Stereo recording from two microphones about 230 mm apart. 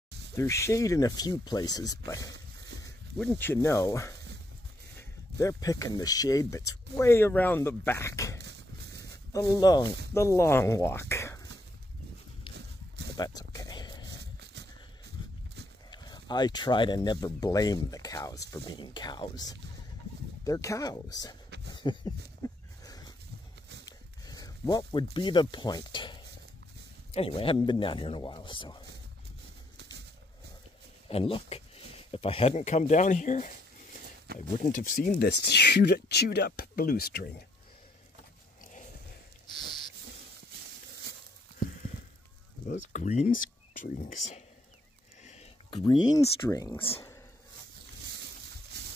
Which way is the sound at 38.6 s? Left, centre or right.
Left.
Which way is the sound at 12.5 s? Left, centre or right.
Right.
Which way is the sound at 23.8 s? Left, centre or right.
Centre.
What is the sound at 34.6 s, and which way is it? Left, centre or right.
Speech, left.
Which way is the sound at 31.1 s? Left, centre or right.
Left.